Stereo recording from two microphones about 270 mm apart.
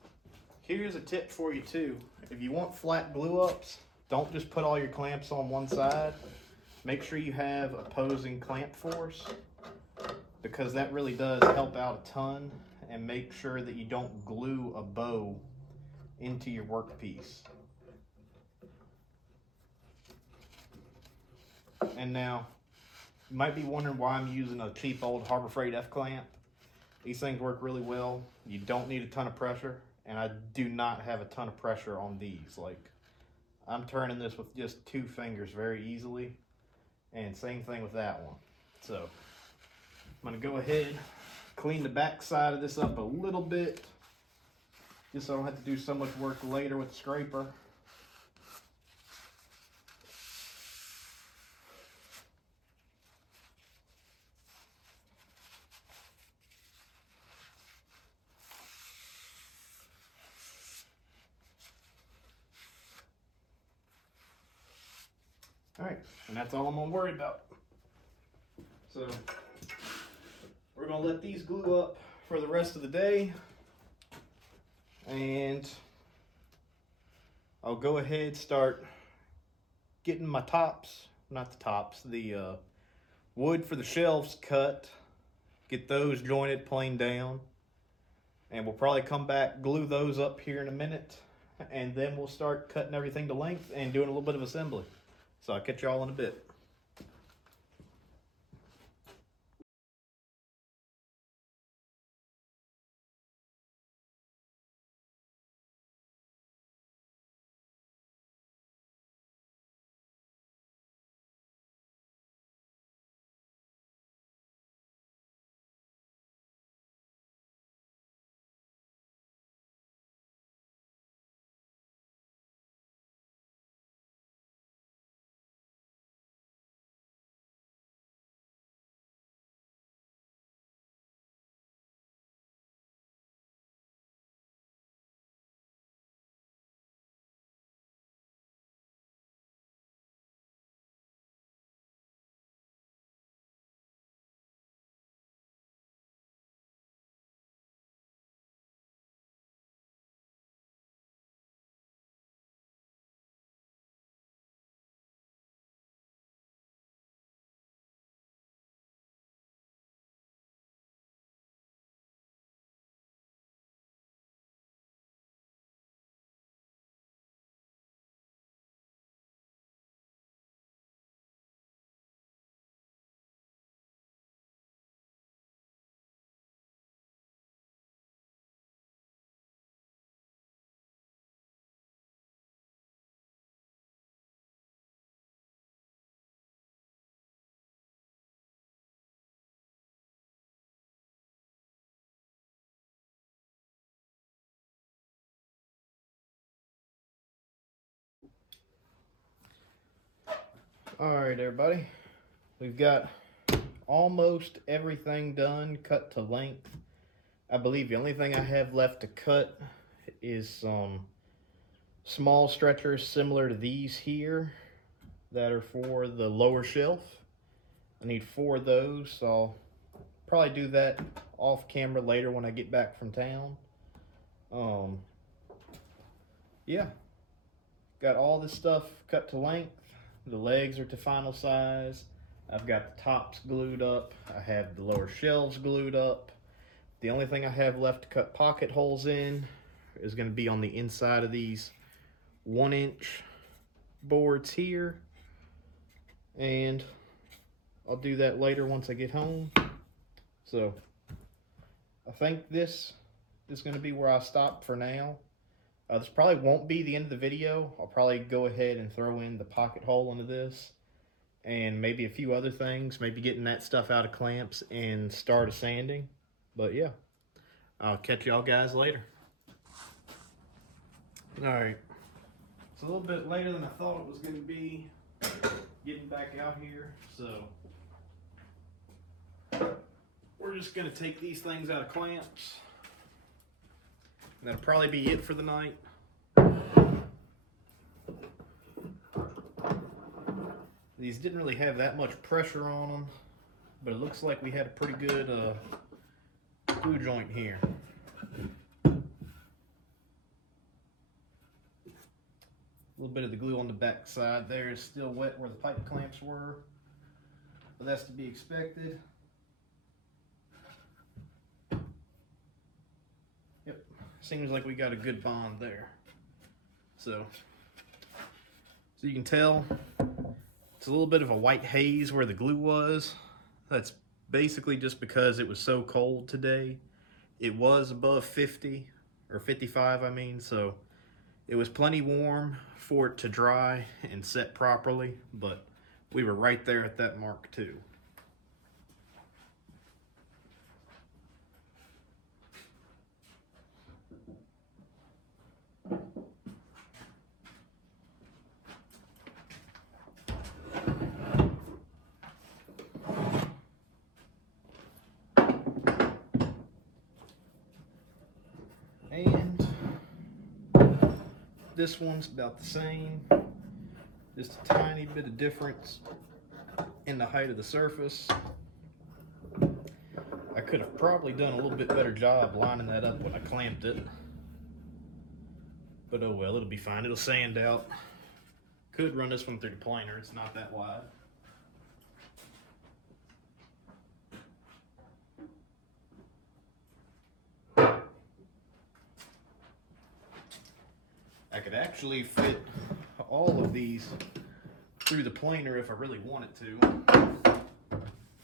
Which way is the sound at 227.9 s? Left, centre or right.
Right.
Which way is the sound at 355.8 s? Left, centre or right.
Right.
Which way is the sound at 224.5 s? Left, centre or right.
Right.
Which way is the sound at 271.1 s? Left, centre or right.
Right.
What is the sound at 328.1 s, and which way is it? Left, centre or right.
Speech, right.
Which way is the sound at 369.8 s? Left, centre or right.
Right.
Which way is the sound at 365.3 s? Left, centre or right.
Right.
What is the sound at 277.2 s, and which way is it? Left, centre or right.
Speech, right.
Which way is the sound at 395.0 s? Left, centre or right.
Right.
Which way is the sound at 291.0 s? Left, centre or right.
Right.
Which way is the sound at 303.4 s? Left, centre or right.
Right.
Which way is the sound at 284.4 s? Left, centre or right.
Right.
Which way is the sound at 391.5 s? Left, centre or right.
Right.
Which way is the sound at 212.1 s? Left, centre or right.
Right.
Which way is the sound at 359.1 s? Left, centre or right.
Right.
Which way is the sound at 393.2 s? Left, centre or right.
Right.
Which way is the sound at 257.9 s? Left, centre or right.
Right.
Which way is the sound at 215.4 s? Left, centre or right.
Right.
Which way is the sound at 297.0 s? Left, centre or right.
Right.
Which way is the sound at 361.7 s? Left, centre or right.
Right.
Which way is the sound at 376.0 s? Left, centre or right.
Right.